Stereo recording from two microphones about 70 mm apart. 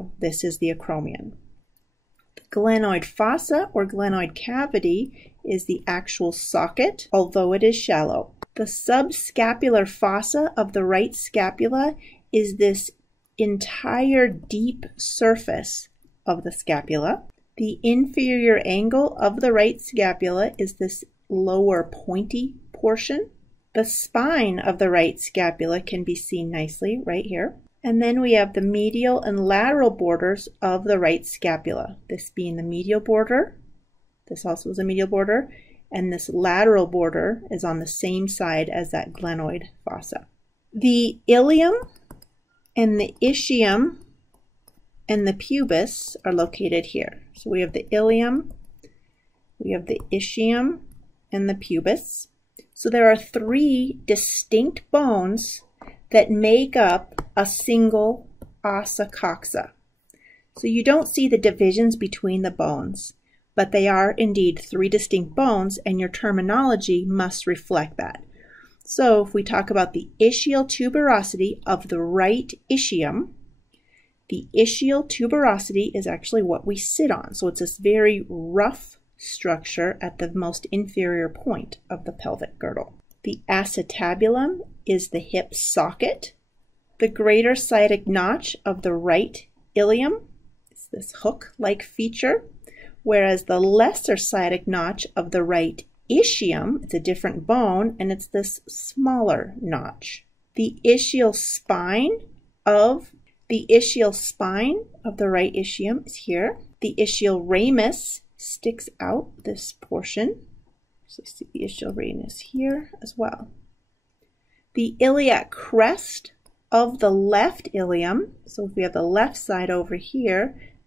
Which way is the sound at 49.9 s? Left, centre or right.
Centre.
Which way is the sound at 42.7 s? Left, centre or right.
Centre.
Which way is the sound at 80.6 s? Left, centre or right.
Centre.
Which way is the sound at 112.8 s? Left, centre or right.
Centre.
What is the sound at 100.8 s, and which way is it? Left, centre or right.
Speech, centre.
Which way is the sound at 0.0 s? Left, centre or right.
Centre.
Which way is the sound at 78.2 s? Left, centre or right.
Centre.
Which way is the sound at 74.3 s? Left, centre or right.
Centre.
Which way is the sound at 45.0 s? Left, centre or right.
Centre.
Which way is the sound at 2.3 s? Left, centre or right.
Centre.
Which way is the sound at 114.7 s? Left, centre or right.
Centre.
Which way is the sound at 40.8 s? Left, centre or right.
Centre.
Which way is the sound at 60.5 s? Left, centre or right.
Centre.